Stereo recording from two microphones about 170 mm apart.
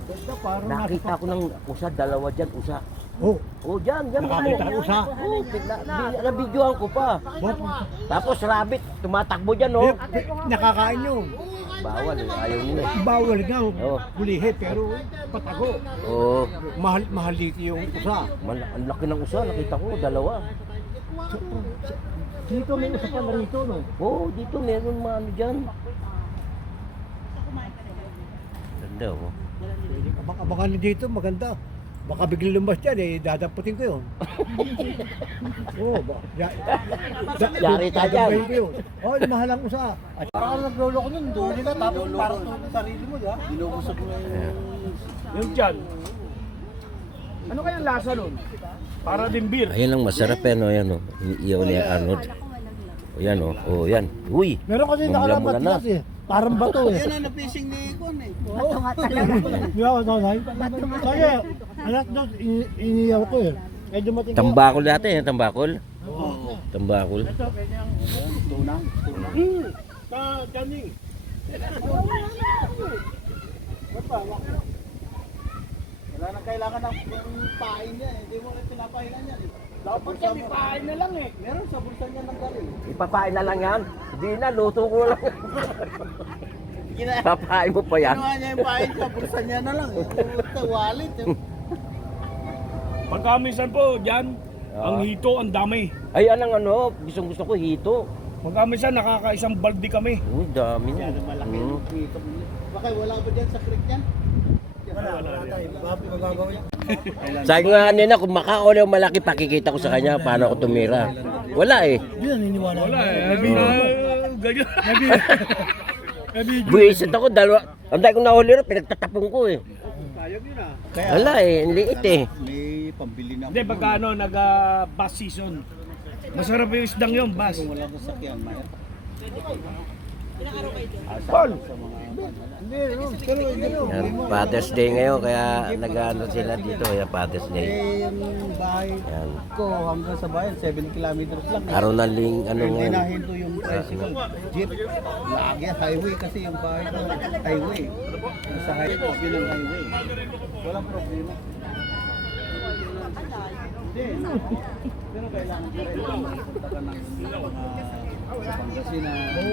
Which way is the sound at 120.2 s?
70° left (ahead or behind).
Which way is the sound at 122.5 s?
55° right (ahead or behind).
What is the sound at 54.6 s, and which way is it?
A man's voice, 20° left (ahead or behind).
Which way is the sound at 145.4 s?
60° right (ahead or behind).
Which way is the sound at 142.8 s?
55° right (ahead or behind).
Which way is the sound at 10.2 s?
45° right (ahead or behind).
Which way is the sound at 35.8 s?
60° right (ahead or behind).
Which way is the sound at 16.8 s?
30° right (ahead or behind).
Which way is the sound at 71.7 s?
40° right (ahead or behind).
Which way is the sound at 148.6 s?
70° right (ahead or behind).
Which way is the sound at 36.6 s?
10° left (ahead or behind).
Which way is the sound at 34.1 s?
Centre (ahead or behind).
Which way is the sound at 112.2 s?
50° left (ahead or behind).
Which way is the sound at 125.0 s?
60° left (ahead or behind).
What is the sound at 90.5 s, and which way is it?
Speech, 5° right (ahead or behind).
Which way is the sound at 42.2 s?
15° left (ahead or behind).